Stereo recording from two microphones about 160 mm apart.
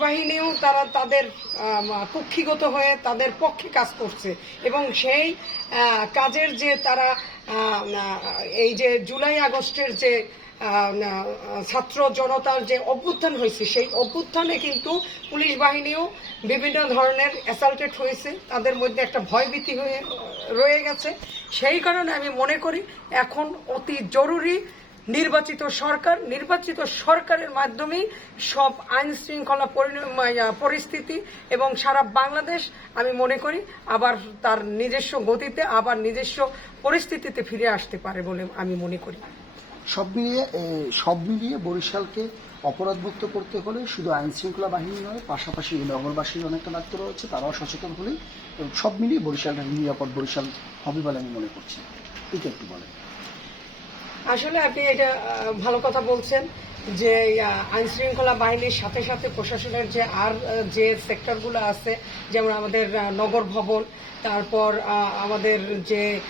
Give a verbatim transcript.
বাহিনীও তারা তাদের কক্ষিগত হয়ে তাদের পক্ষে কাজ করছে এবং সেই কাজের যে তারা এই যে জুলাই আগস্টের যে ছাত্র জনতার যে অভ্যুত্থান হয়েছে সেই অভ্যুত্থানে কিন্তু পুলিশ বাহিনীও বিভিন্ন ধরনের অ্যাসাল্টেড হয়েছে, তাদের মধ্যে একটা ভয়ভীতি হয়ে রয়ে গেছে। সেই কারণে আমি মনে করি এখন অতি জরুরি নির্বাচিত সরকার, নির্বাচিত সরকারের মাধ্যমেই সব আইন শৃঙ্খলা পরিস্থিতি এবং সারা বাংলাদেশ আমি মনে করি আবার তার নিজস্ব গতিতে আবার নিজস্ব পরিস্থিতিতে ফিরে আসতে পারে বলে আমি মনে করি। সব মিলিয়ে সব মিলিয়ে বরিশালকে অপরাধমুক্ত করতে হলে শুধু আইন শৃঙ্খলা বাহিনী নয়, পাশাপাশি নগরবাসীর অনেকটা দায়িত্ব রয়েছে, তারাও সচেতন হলেই সব মিলিয়ে বরিশালটা নিরাপদ বরিশাল হবে বলে আমি মনে করছি। এটা একটু বলেন। আসলে আপনি এটা ভালো কথা বলছেন যে আইন শৃঙ্খলা বাহিনীর সাথে সাথে প্রশাসনের যে আর যে সেক্টরগুলো আছে, যেমন আমাদের নগর ভবন, তারপর আমাদের যে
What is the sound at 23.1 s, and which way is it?
A woman's voice, 10° left (ahead or behind).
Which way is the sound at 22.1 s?
5° left (ahead or behind).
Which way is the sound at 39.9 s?
20° right (ahead or behind).